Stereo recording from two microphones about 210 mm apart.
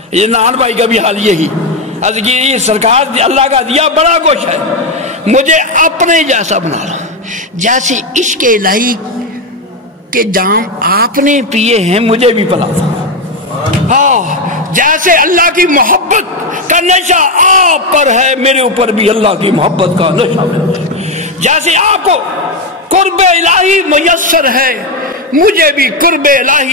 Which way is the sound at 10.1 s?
45° right (ahead or behind).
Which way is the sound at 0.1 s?
30° right (ahead or behind).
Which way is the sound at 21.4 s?
35° right (ahead or behind).